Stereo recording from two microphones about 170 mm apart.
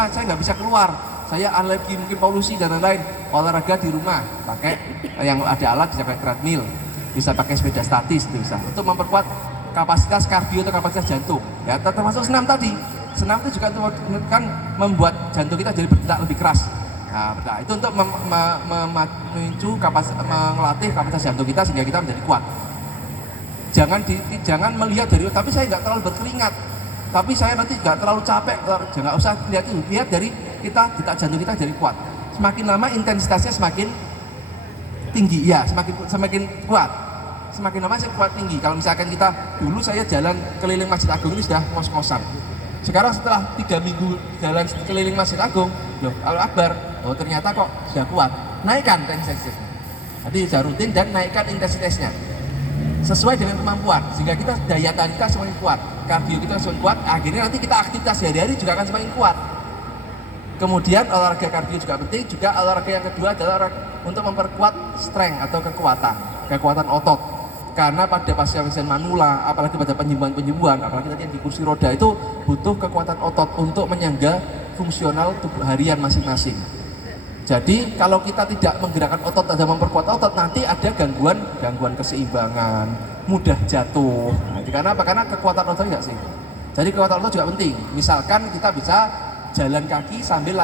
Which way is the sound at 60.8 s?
35° right (ahead or behind).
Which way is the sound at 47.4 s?
35° right (ahead or behind).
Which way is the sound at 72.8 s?
35° right (ahead or behind).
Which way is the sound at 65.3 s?
40° right (ahead or behind).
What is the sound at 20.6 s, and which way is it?
A man's voice, 10° right (ahead or behind).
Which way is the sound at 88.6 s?
35° right (ahead or behind).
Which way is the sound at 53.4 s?
35° right (ahead or behind).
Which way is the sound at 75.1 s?
35° right (ahead or behind).